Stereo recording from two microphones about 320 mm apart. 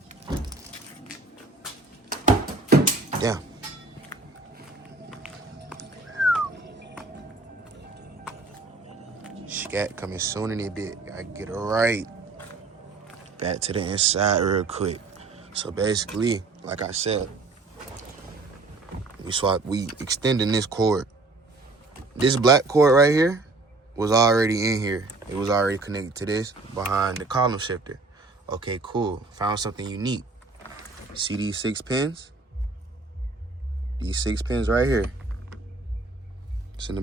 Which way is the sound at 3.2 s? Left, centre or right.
Centre.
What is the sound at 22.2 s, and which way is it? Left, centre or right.
Speech, centre.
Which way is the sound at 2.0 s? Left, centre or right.
Right.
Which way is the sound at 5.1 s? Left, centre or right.
Centre.